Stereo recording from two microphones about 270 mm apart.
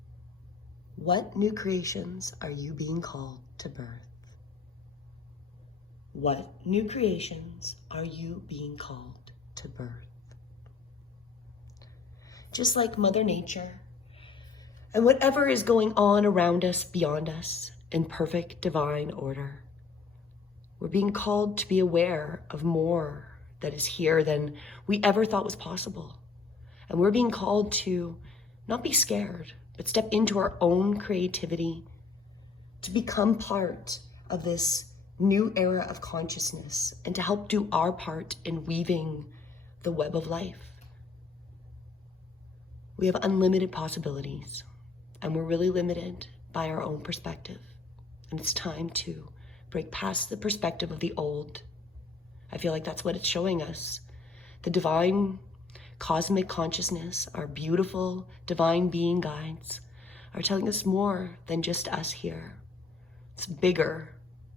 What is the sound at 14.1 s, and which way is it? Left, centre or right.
Speech, centre.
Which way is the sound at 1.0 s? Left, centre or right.
Centre.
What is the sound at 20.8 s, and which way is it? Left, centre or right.
Speech, centre.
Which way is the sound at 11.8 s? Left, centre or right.
Centre.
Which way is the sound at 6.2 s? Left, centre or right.
Left.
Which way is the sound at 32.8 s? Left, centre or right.
Centre.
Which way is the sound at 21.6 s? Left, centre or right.
Centre.